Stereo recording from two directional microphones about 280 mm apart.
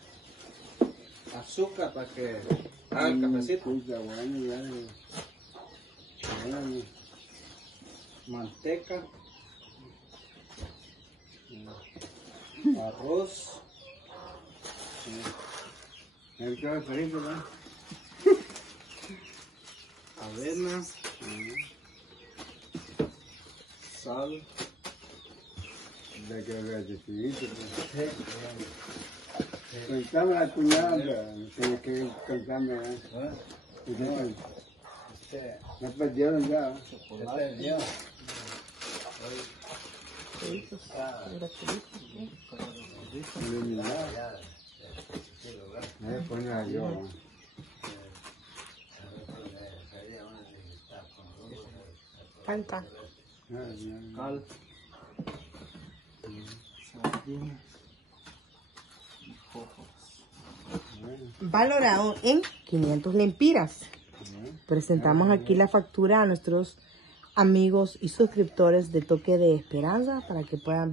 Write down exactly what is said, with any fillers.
azúcar para que haga el cafecito. Manteca, arroz. Avena, sal. De que agradecimiento. Contame la cuñada, tienes que contarme. ¿Eh? No perdieron ya. Chocolate. Me pone a yo. Canta. Cal. Valorado en quinientos lempiras. Presentamos aquí la factura a nuestros amigos y suscriptores de Toque de Esperanza para que puedan ver.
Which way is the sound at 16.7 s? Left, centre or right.
Centre.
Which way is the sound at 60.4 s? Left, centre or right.
Centre.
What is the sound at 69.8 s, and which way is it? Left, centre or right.
Speech, centre.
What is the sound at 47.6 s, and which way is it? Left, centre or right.
Chicken, centre.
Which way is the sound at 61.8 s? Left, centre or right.
Centre.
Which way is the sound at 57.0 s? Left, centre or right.
Centre.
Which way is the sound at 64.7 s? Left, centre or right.
Right.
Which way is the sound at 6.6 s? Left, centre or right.
Centre.